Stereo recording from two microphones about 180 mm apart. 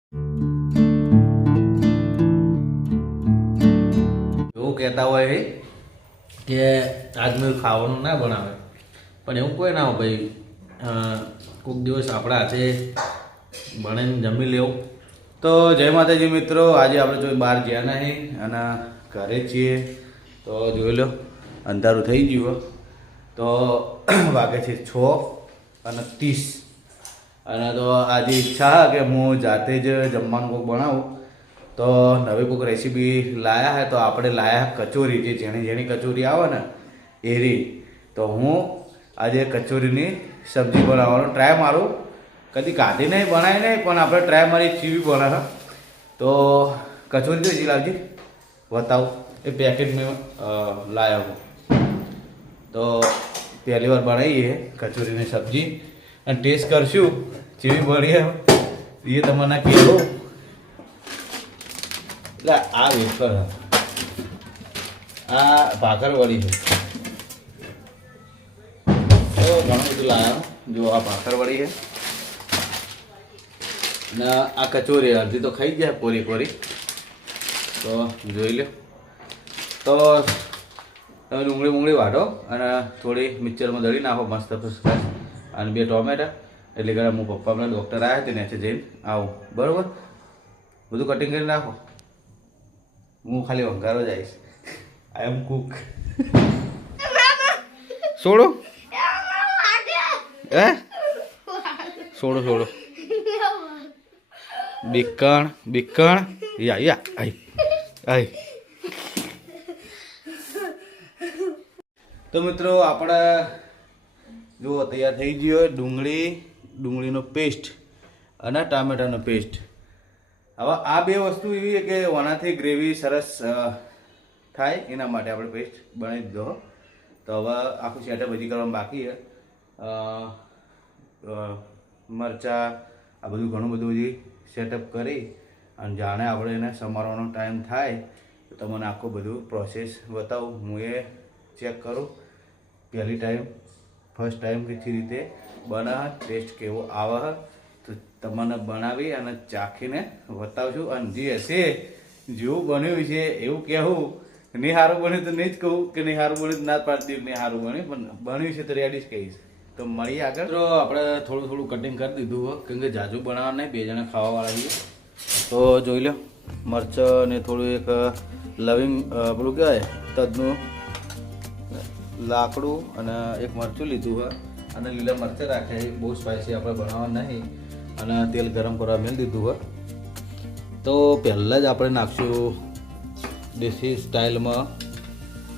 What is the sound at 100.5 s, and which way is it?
Speech, centre (ahead or behind).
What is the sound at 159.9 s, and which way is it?
Speech, 10° right (ahead or behind).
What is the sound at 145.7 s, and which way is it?
Speech, 15° right (ahead or behind).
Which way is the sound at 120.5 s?
10° right (ahead or behind).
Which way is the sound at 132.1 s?
15° right (ahead or behind).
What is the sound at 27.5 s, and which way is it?
Speech, 30° right (ahead or behind).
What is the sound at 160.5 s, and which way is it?
Speech, 25° right (ahead or behind).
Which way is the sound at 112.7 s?
15° right (ahead or behind).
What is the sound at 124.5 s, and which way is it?
Speech, 10° right (ahead or behind).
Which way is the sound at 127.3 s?
15° right (ahead or behind).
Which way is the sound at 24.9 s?
20° right (ahead or behind).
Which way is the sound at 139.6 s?
10° right (ahead or behind).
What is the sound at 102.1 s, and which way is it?
Laughter, centre (ahead or behind).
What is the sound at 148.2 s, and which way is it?
Speech, 10° right (ahead or behind).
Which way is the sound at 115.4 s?
20° right (ahead or behind).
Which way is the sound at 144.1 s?
10° right (ahead or behind).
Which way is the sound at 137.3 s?
10° right (ahead or behind).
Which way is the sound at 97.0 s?
5° right (ahead or behind).